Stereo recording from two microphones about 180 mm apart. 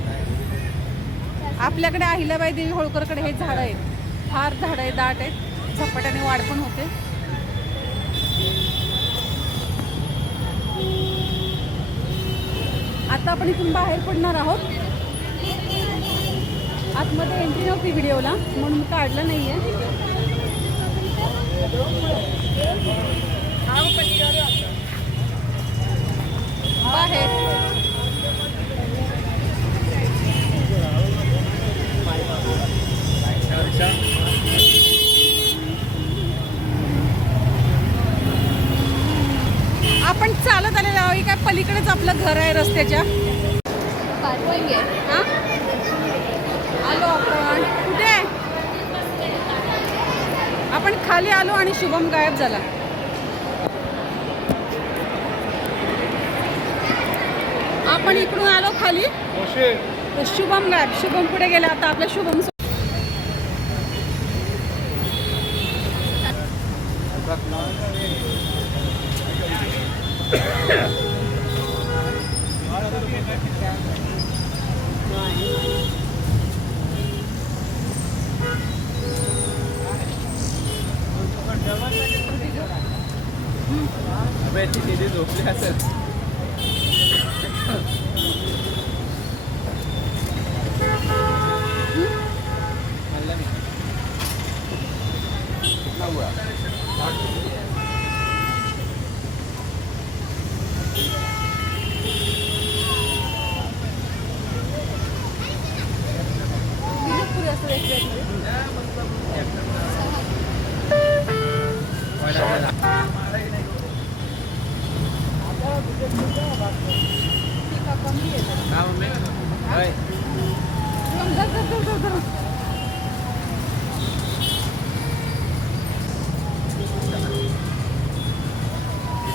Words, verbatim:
आपल्याकडे अहिल्याबाई देवी होळकरकडे हे झाडं आहेत, फार झाडं आहे, दाट आहेत, झपाट्याने वाढ पण होते. आता आपण इथून बाहेर पडणार आहोत. आतमध्ये एंट्री नव्हती व्हिडिओला म्हणून काढलं नाहीये. बाहेर आपण चालत आलेलो आहोत. काय पलीकडेच आपलं घर आहे रस्त्याच्या. पार्किंग आहे. हां आलो आपण. कुठे आपण खाली आलो आणि शुभम गायब झाला. आपण इकडून आलो खाली, शुभम गायब. शुभम पुढे गेला. आता आपल्या शुभम झोपली असेल.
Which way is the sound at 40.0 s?
Centre (ahead or behind).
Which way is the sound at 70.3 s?
Centre (ahead or behind).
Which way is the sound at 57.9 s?
15° left (ahead or behind).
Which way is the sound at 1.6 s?
Centre (ahead or behind).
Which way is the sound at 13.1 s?
15° left (ahead or behind).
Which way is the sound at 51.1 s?
10° left (ahead or behind).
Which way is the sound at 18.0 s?
10° left (ahead or behind).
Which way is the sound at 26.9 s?
Centre (ahead or behind).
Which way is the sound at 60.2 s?
10° left (ahead or behind).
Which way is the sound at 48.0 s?
5° left (ahead or behind).